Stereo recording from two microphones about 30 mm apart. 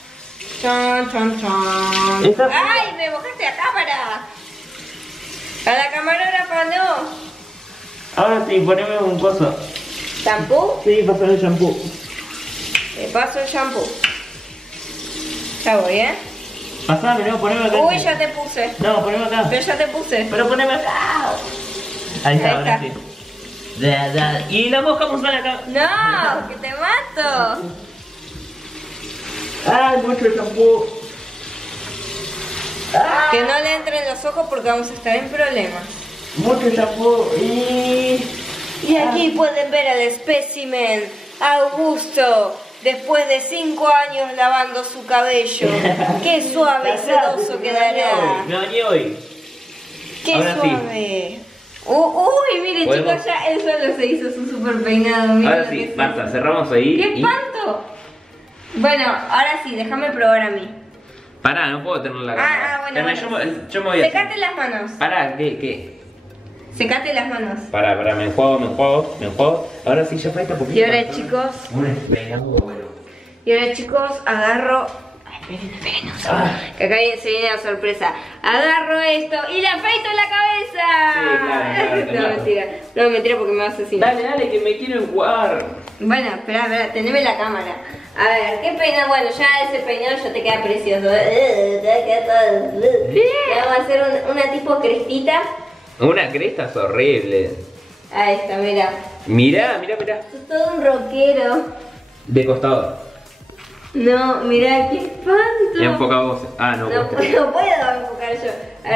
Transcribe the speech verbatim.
Chon chon chon. Eso. Ay, me mojaste la cámara. A la camarógrafa no. Ahora sí, poneme un coso. ¿Shampoo? Sí, pasar el shampoo. Te paso el shampoo. Ya voy, ¿eh? Pasame, no, poneme acá. Uy, ya te puse. No, poneme acá. Pero ya te puse. Pero poneme acá. Ahí está, Ahí ahora está. sí. Da, da. Y la mojamos a la cama. No, que te mato. Ay, mucho shampoo. Ah. Que no le entren los ojos porque vamos a estar en problemas. Mucho shampoo y... Y aquí ah. pueden ver al espécimen Augusto después de cinco años lavando su cabello. Qué suave y sedoso quedará. Me bañé hoy. Qué Ahora suave. Sí. Uh, uy, miren chicos, ya él solo se hizo su super peinado. Miren Ahora sí, basta, cerramos ahí. ¡Qué y... espanto! Bueno, ahora sí, déjame probar a mí. Pará, no puedo tener la cámara. Ah, ah, bueno, bueno. Yo, me, yo me voy a Secate hacer. las manos. Pará, ¿qué? ¿Qué? Secate las manos. Pará, pará, me enjuago, me enjuago, me enjuago. Ahora sí, ya falta poquito. Y ahora chicos... Un peinado bueno. Y ahora chicos, agarro... Ay, esperen, esperen, ah. que acá se viene la sorpresa. Agarro esto y le afeito la cabeza. Sí, claro, claro. No, mentira. No, mentira porque me va a asesinar. Dale, dale, que me quiero enjuagar. Bueno, espera, espera, teneme la cámara. A ver, ¿qué peinado? Bueno, ya ese peinado ya te queda precioso. Te queda todo. Bien. Vamos a hacer una, una tipo crestita. Una cresta es horrible. Ahí está, mira. Mirá, mirá, mirá. Es todo un rockero. De costado. No, mirá, qué espanto. Enfoca vos. Ah, no. No puedo, puedo enfocar yo.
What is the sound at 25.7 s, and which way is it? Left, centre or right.
A woman's voice, right.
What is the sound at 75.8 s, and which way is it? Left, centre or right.
Speech, right.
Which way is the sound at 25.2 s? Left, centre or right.
Centre.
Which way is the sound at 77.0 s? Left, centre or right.
Right.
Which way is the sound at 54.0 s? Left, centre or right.
Centre.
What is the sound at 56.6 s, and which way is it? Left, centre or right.
A man's voice, centre.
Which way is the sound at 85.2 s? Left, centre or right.
Centre.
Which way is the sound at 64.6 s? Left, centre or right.
Centre.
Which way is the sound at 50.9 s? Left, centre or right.
Right.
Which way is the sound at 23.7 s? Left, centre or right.
Centre.